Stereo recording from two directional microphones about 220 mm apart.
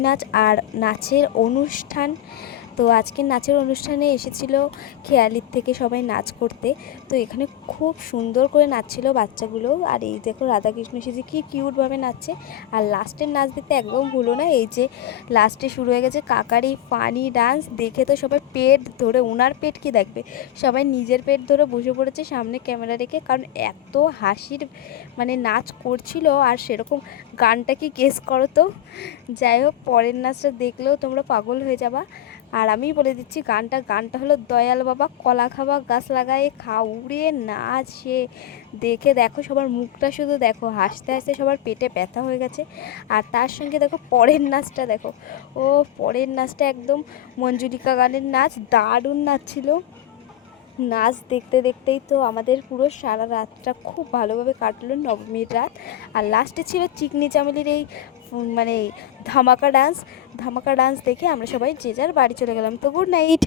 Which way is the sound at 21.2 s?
45° left (ahead or behind).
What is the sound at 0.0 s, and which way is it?
A woman's voice, 50° left (ahead or behind).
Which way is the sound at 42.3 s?
50° left (ahead or behind).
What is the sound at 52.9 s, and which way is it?
Speech, 40° left (ahead or behind).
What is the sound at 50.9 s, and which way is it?
A woman's voice, 40° left (ahead or behind).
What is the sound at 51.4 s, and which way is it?
Speech, 20° left (ahead or behind).